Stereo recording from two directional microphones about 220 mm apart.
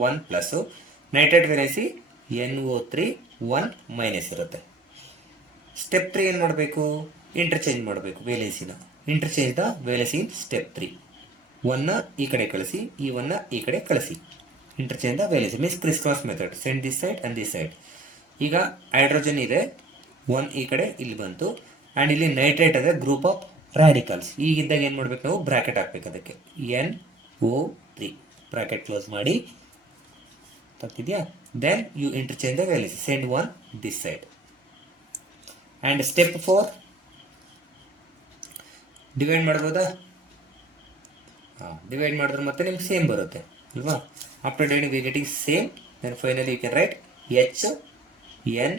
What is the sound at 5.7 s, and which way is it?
Speech, 40° right (ahead or behind).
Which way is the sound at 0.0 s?
35° right (ahead or behind).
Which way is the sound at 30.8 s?
30° right (ahead or behind).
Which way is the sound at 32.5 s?
35° right (ahead or behind).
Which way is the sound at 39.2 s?
40° right (ahead or behind).